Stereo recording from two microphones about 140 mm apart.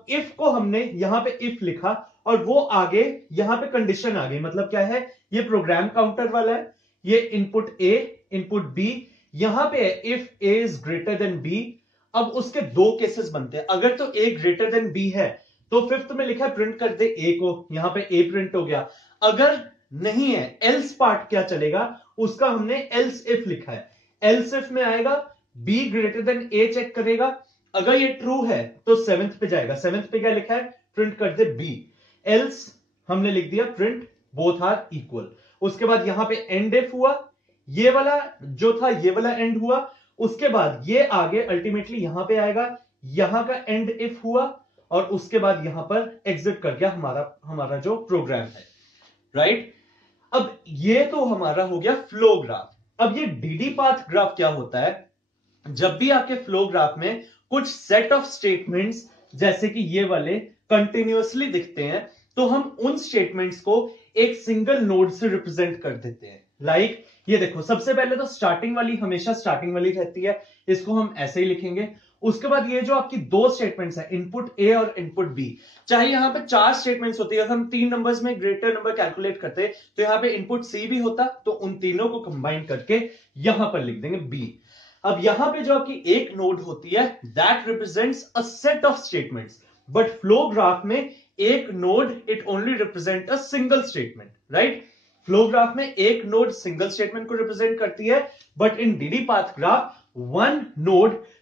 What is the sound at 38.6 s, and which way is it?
Speech, 20° left (ahead or behind).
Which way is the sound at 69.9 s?
15° left (ahead or behind).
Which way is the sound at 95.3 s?
20° left (ahead or behind).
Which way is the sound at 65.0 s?
Centre (ahead or behind).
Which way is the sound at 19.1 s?
30° left (ahead or behind).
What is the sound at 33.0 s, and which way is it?
Speech, 15° left (ahead or behind).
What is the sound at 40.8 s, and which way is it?
Speech, 20° left (ahead or behind).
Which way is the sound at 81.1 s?
25° left (ahead or behind).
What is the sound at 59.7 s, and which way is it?
Speech, 15° left (ahead or behind).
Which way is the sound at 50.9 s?
20° left (ahead or behind).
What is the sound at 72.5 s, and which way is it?
Speech, 10° left (ahead or behind).